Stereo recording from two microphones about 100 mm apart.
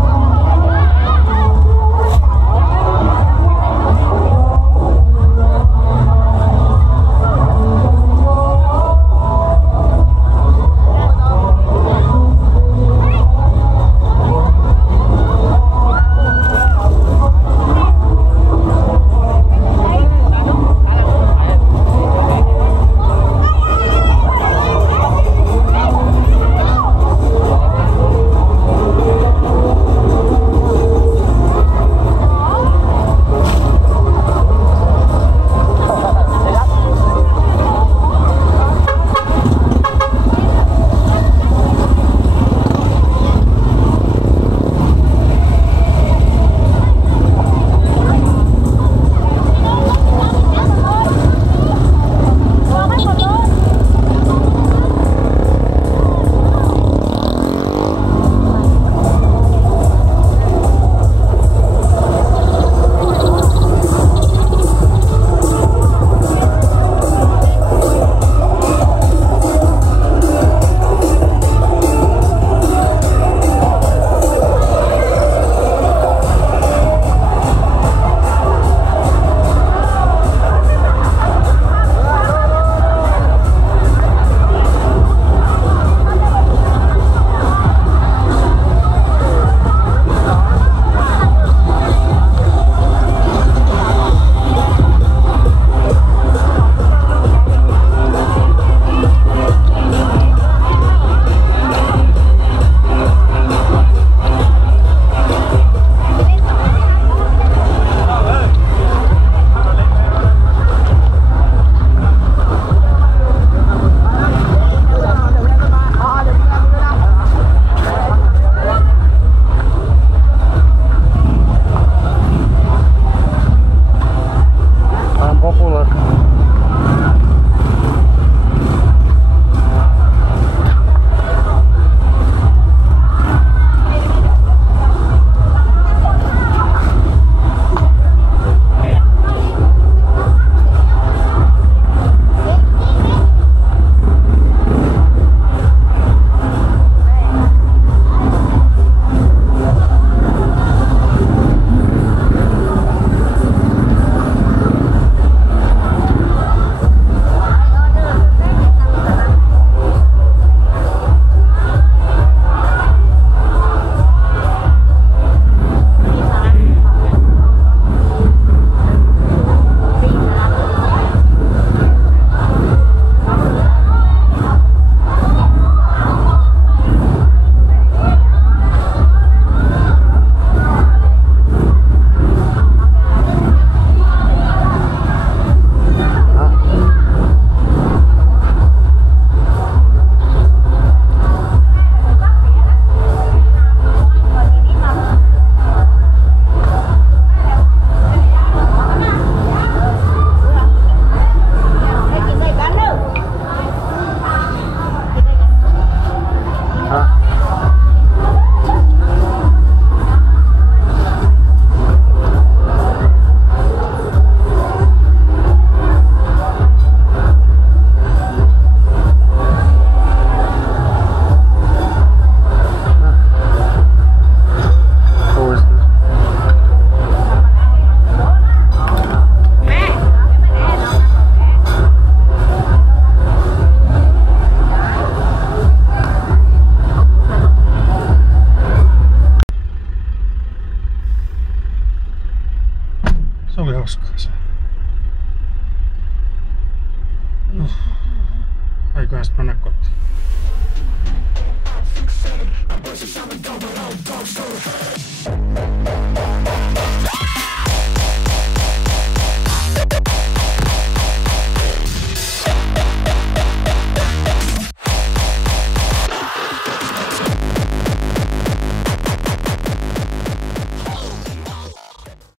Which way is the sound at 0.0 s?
45° left (ahead or behind).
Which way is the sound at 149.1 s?
45° left (ahead or behind).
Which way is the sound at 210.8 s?
50° left (ahead or behind).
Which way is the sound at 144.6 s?
50° left (ahead or behind).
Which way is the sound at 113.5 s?
45° left (ahead or behind).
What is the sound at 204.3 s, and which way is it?
Music, 55° left (ahead or behind).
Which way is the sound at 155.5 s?
45° left (ahead or behind).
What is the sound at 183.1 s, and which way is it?
Crowd, 45° left (ahead or behind).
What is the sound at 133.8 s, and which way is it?
Hubbub, 50° left (ahead or behind).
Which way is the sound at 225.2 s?
45° left (ahead or behind).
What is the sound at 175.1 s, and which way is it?
Crowd, 45° left (ahead or behind).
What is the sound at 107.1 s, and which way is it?
Hubbub, 55° left (ahead or behind).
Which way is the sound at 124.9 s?
45° left (ahead or behind).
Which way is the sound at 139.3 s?
45° left (ahead or behind).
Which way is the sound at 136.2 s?
55° left (ahead or behind).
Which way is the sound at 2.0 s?
45° left (ahead or behind).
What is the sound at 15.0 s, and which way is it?
Music, 50° left (ahead or behind).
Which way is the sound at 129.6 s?
55° left (ahead or behind).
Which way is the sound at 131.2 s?
55° left (ahead or behind).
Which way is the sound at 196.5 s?
45° left (ahead or behind).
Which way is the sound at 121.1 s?
60° left (ahead or behind).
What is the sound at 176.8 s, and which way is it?
Music, 45° left (ahead or behind).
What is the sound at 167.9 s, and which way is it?
Music, 45° left (ahead or behind).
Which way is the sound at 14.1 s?
50° left (ahead or behind).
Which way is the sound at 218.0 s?
50° left (ahead or behind).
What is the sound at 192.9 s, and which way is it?
Music, 50° left (ahead or behind).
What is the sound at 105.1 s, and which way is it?
Music, 55° left (ahead or behind).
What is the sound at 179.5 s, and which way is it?
Vehicle, 45° left (ahead or behind).